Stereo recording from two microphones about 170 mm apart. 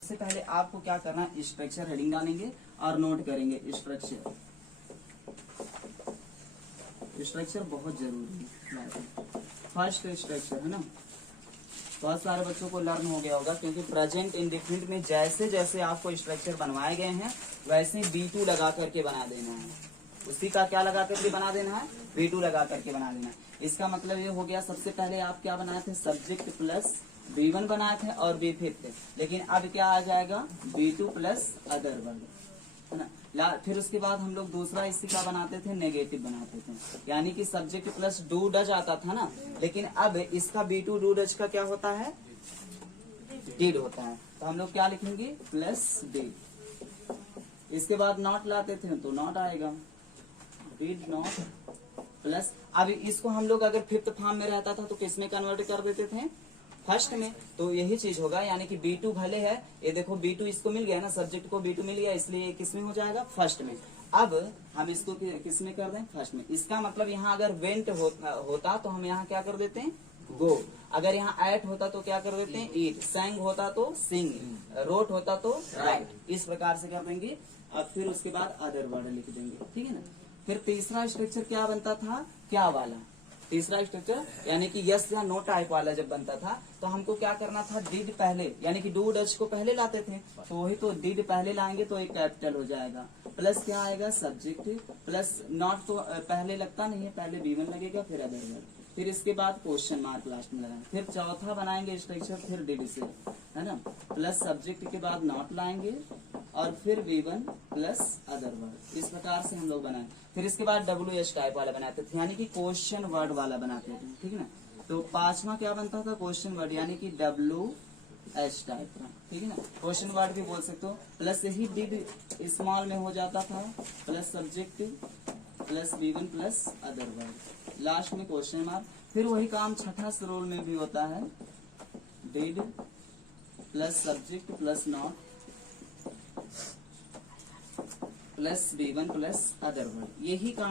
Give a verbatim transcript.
सबसे पहले आपको क्या करना है, स्ट्रक्चर हेडिंग डालेंगे और नोट करेंगे स्ट्रक्चर। स्ट्रक्चर बहुत जरूरी है। फर्स्ट स्ट्रक्चर है ना, बहुत सारे बच्चों को लर्न हो गया होगा, क्योंकि प्रेजेंट इंडेफिनिट में जैसे जैसे आपको स्ट्रक्चर बनवाए गए हैं वैसे बी टू लगा करके बना देना है। उसी का क्या लगा करके बना देना है, बी टू लगा करके बना देना है। इसका मतलब ये हो गया, सबसे पहले आप क्या बनाए थे, सब्जेक्ट प्लस बी वन बनाए थे और बी फिफ्थ, लेकिन अब क्या आ जाएगा, बी टू प्लस अदर वर्ग, है ना। फिर उसके बाद हम लोग दूसरा इसी का बनाते थे, नेगेटिव बनाते थे, यानी कि सब्जेक्ट प्लस डू डज आता था ना, लेकिन अब इसका बी टू डू डज का क्या होता है, डिड होता है। तो हम लोग क्या लिखेंगे, प्लस डी। इसके बाद नॉट लाते थे तो नॉट आएगा, डिड नॉट प्लस। अब इसको हम लोग अगर फिफ्थ फॉर्म में रहता था तो किसमें कन्वर्ट कर देते थे, फर्स्ट में। तो यही चीज होगा, यानी कि बी टू भले है, ये देखो बी टू इसको मिल गया ना, सब्जेक्ट को बी टू मिल गया, इसलिए किसमें हो जाएगा, फर्स्ट में। अब हम इसको किसमें कर दें, फर्स्ट में। इसका मतलब यहाँ अगर वेंट हो, होता तो हम यहाँ क्या कर देते हैं, गो। अगर यहाँ एट होता तो क्या कर देते हैं, ईट। सैंग होता तो सिंग, रोट होता तो राइट। इस प्रकार से कर देंगे। अब फिर उसके बाद अदर वर्ड लिख देंगे, ठीक है ना। फिर तीसरा स्ट्रक्चर क्या बनता था, क्या वाला। तीसरा स्ट्रक्चर यानी कि यस या नो टाइप वाला जब बनता था तो हमको क्या करना था, डिड पहले, यानी कि डू डज को पहले लाते थे, तो वही तो डिड पहले लाएंगे तो एक कैपिटल हो जाएगा, प्लस क्या आएगा, सब्जेक्ट प्लस नॉट तो पहले लगता नहीं है, पहले बी वन लगेगा फिर अदर वर्ड, फिर इसके बाद क्वेश्चन मार्क लास्ट में लगाएंगे। फिर चौथा बनाएंगे स्ट्रक्चर, फिर डिड से, है ना, प्लस सब्जेक्ट के बाद नॉट लाएंगे और फिर B one plus other word. इस प्रकार से हम लोग बनाए। फिर इसके बाद डब्ल्यू एस टाइप वाला बनाते थे, यानी कि क्वेश्चन वर्ड वाला बनाते थे, ठीक है ना। तो पांचवा क्या बनता था, क्वेश्चन वर्ड, यानी कि डब्ल्यू एस टाइप का, ठीक है ना, क्वेश्चन वर्ड भी बोल सकते हो। प्लस यही डिड स्मॉल में हो जाता था, plus subject plus B one plus other word, last में क्वेश्चन मार्क। फिर वही काम छठा रोल में भी होता है, did plus subject plus not plus B one plus other word, यही काम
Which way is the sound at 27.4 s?
20° right (ahead or behind).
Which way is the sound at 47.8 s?
25° right (ahead or behind).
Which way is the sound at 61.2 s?
30° right (ahead or behind).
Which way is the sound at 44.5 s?
25° right (ahead or behind).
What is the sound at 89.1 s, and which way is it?
Speech, 30° right (ahead or behind).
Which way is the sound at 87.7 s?
25° right (ahead or behind).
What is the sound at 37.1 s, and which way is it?
Speech, 20° right (ahead or behind).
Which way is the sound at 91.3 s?
20° right (ahead or behind).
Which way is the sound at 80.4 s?
25° right (ahead or behind).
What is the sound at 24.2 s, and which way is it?
Speech, 20° right (ahead or behind).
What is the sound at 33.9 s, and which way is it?
Speech, 25° right (ahead or behind).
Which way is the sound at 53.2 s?
30° right (ahead or behind).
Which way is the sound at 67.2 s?
30° right (ahead or behind).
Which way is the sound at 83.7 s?
35° right (ahead or behind).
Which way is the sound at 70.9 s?
30° right (ahead or behind).